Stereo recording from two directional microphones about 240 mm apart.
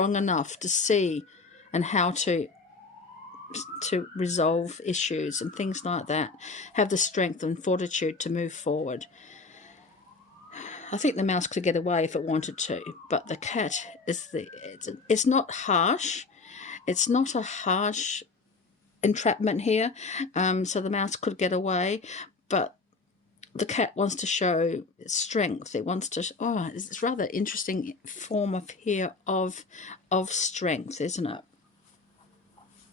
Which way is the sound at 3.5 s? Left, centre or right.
Left.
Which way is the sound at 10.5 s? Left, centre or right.
Left.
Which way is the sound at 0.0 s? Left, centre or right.
Left.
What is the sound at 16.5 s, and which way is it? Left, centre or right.
Speech, left.